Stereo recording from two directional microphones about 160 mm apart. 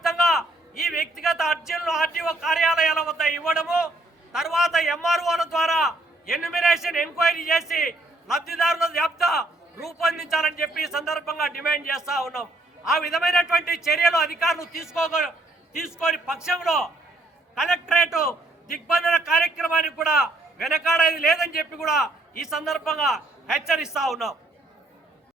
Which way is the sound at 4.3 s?
5° right (ahead or behind).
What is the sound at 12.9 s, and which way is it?
A man's voice, centre (ahead or behind).